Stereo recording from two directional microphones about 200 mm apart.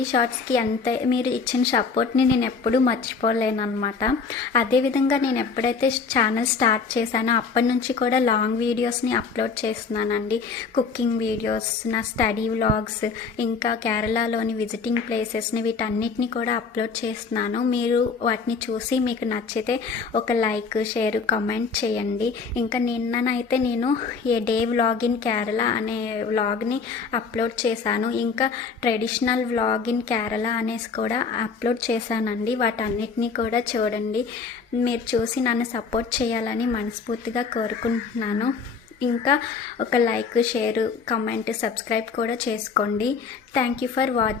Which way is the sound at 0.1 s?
15° left (ahead or behind).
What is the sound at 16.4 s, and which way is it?
A woman's voice, 20° left (ahead or behind).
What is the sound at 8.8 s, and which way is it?
A woman's voice, 15° left (ahead or behind).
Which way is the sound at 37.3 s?
25° left (ahead or behind).